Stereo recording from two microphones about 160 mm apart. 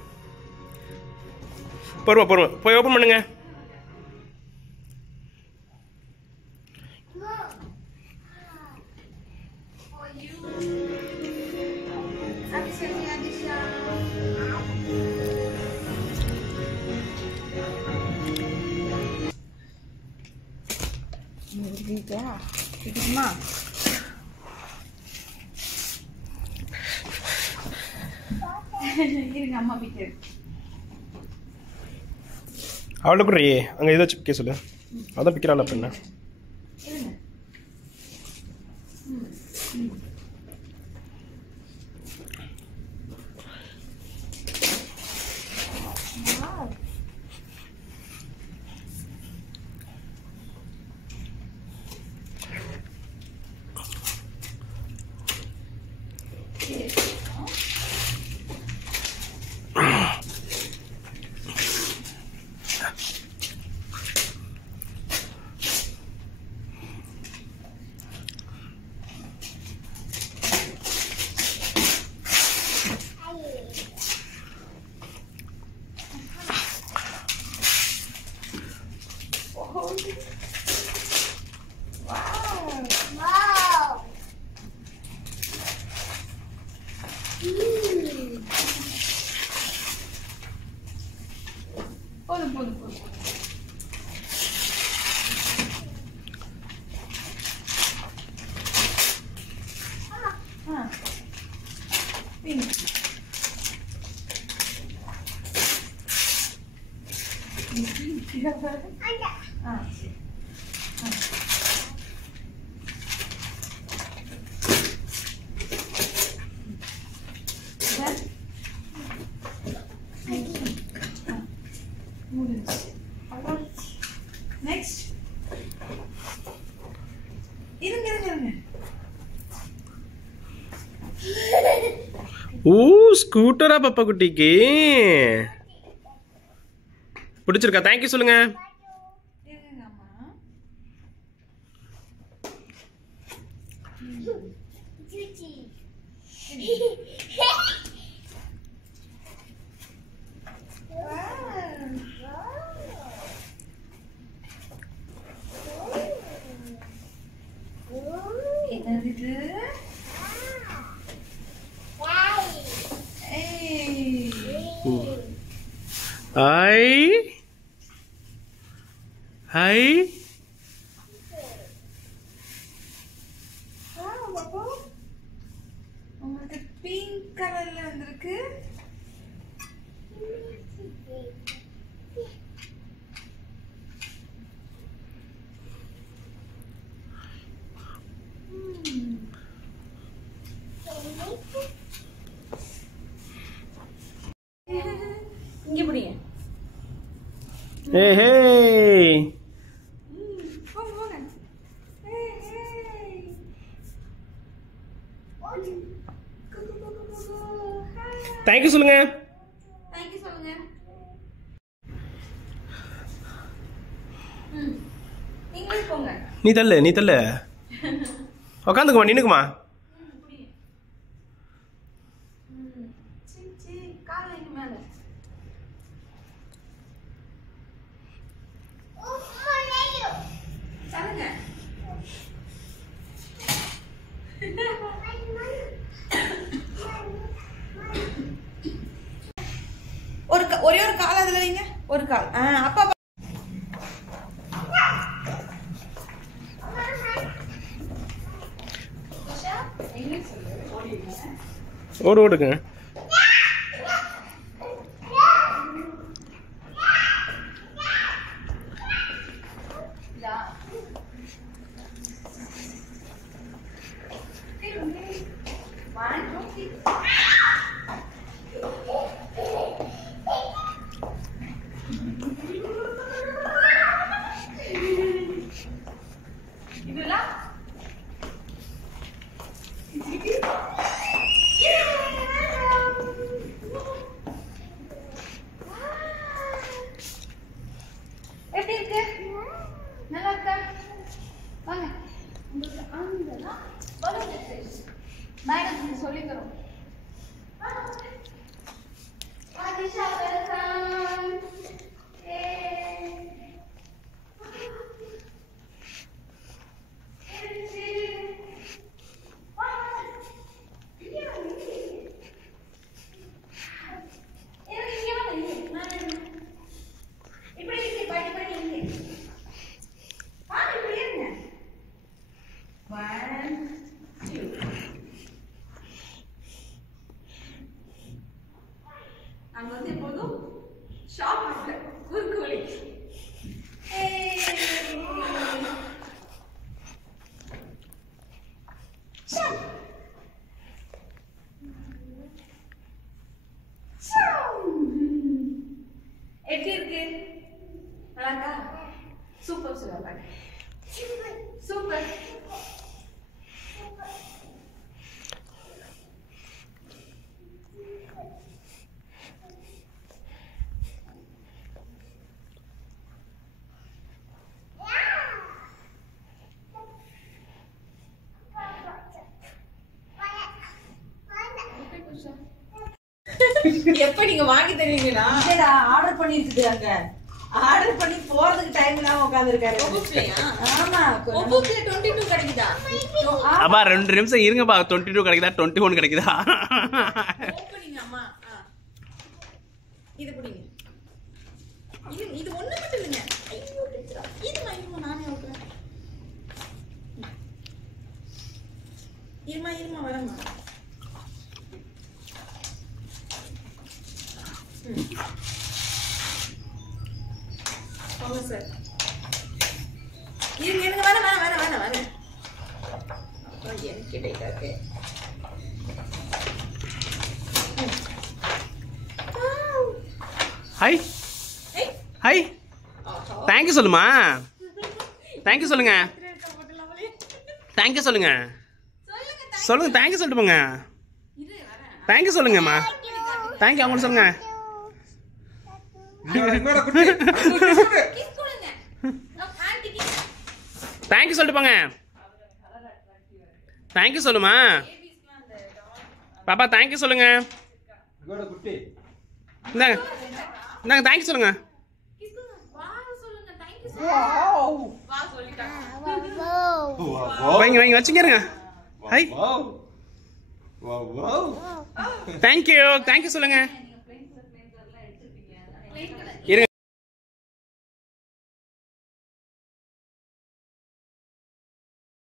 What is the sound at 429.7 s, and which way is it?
Speech, 15° right (ahead or behind).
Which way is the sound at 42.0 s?
Centre (ahead or behind).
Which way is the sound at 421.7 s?
Centre (ahead or behind).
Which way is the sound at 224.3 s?
Centre (ahead or behind).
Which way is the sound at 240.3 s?
40° right (ahead or behind).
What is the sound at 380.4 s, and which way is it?
Speech, centre (ahead or behind).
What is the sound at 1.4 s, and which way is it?
Speech, centre (ahead or behind).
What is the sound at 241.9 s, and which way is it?
A woman's voice, 40° right (ahead or behind).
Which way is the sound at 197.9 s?
20° right (ahead or behind).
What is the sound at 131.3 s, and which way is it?
Laughter, 20° right (ahead or behind).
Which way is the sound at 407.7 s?
Centre (ahead or behind).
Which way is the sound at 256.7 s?
Centre (ahead or behind).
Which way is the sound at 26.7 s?
Centre (ahead or behind).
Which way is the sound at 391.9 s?
Centre (ahead or behind).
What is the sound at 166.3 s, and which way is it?
Speech, centre (ahead or behind).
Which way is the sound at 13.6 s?
20° left (ahead or behind).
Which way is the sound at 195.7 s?
25° right (ahead or behind).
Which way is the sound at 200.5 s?
20° right (ahead or behind).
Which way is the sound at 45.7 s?
Centre (ahead or behind).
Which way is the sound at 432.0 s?
15° right (ahead or behind).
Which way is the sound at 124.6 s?
Centre (ahead or behind).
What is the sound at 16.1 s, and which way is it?
Music, centre (ahead or behind).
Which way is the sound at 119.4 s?
Centre (ahead or behind).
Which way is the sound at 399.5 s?
Centre (ahead or behind).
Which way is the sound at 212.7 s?
Centre (ahead or behind).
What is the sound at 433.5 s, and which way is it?
Speech, 20° right (ahead or behind).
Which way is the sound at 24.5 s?
Centre (ahead or behind).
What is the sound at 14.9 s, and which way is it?
Music, 20° left (ahead or behind).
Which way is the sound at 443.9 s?
10° right (ahead or behind).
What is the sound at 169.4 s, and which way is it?
Speech, centre (ahead or behind).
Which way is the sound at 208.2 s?
45° right (ahead or behind).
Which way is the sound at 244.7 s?
Centre (ahead or behind).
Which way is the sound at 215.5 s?
Centre (ahead or behind).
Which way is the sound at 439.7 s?
Centre (ahead or behind).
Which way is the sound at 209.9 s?
20° right (ahead or behind).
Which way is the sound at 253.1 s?
Centre (ahead or behind).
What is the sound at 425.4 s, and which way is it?
Speech, centre (ahead or behind).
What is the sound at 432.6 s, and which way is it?
Speech, centre (ahead or behind).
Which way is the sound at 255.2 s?
Centre (ahead or behind).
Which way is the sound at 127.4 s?
Centre (ahead or behind).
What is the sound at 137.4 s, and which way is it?
Speech, 5° left (ahead or behind).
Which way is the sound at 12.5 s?
Centre (ahead or behind).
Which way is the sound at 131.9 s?
Centre (ahead or behind).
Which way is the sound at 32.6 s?
Centre (ahead or behind).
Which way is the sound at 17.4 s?
25° left (ahead or behind).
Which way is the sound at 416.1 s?
Centre (ahead or behind).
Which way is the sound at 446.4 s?
5° right (ahead or behind).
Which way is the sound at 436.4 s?
Centre (ahead or behind).